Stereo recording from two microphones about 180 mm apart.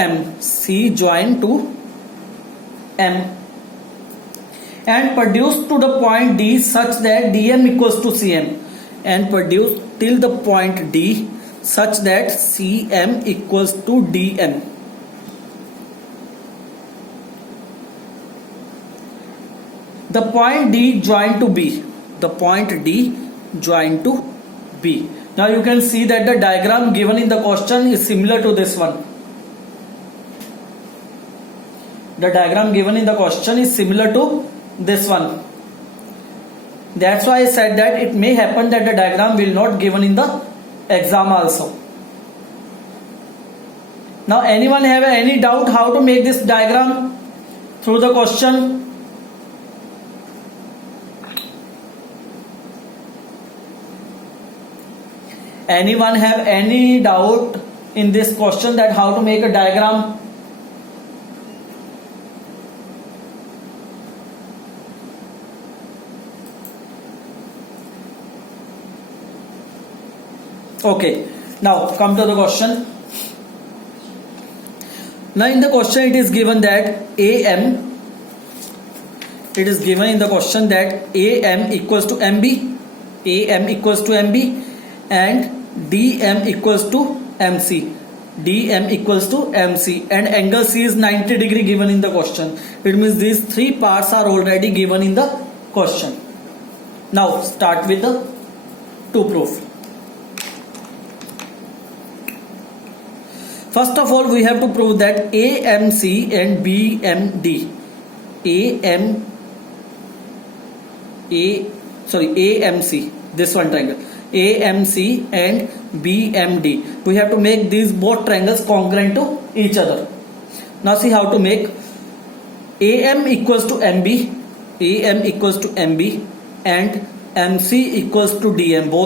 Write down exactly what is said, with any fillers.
M, C join to M and produce to the point D such that D M equals to C M, and produce till the point D such that C M equals to D M. The point D join to B, the point D join to B. Now you can see that the diagram given in the question is similar to this one. The diagram given in the question is similar to this one. That's why I said that it may happen that the diagram will not given in the exam also. Now anyone have any doubt how to make this diagram through the question? Anyone have any doubt in this question that how to make a diagram? Okay, now come to the question. Now in the question it is given that A M, it is given in the question that A M equals to M B, A M equals to M B and D M equals to M C, D M equals to M C, and angle C is ninety degree given in the question. It means these three parts are already given in the question. Now start with the to proof. First of all, we have to prove that A M C and B M D, A M, A, sorry, A M C, this one triangle, A M C and B M D. We have to make these both triangles congruent to each other. Now see how to make. A M equals to M B, A M equals to M B and M C equals to D M. Both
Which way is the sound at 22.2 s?
65° left (ahead or behind).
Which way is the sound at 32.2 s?
55° left (ahead or behind).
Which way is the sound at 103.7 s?
60° left (ahead or behind).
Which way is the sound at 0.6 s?
55° left (ahead or behind).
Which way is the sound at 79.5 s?
60° left (ahead or behind).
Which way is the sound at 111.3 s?
60° left (ahead or behind).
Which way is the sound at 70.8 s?
60° left (ahead or behind).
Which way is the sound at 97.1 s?
55° left (ahead or behind).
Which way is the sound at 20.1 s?
55° left (ahead or behind).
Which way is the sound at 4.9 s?
55° left (ahead or behind).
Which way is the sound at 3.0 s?
55° left (ahead or behind).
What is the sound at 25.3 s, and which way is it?
Speech, 60° left (ahead or behind).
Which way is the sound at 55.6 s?
60° left (ahead or behind).